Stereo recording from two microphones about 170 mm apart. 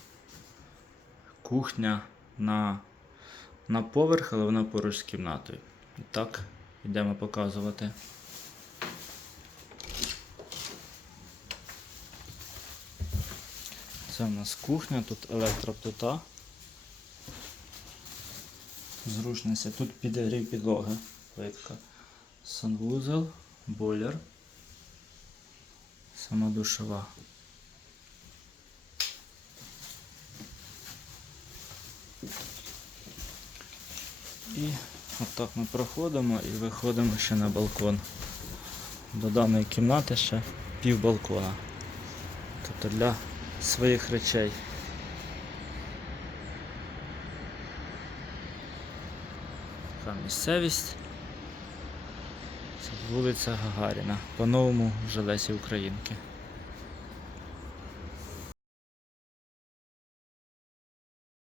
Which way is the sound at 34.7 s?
5° left (ahead or behind).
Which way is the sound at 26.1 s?
15° right (ahead or behind).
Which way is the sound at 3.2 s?
25° right (ahead or behind).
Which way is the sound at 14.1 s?
Centre (ahead or behind).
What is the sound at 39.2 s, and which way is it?
Speech, 5° right (ahead or behind).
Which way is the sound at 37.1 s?
10° right (ahead or behind).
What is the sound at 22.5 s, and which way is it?
Speech, 5° right (ahead or behind).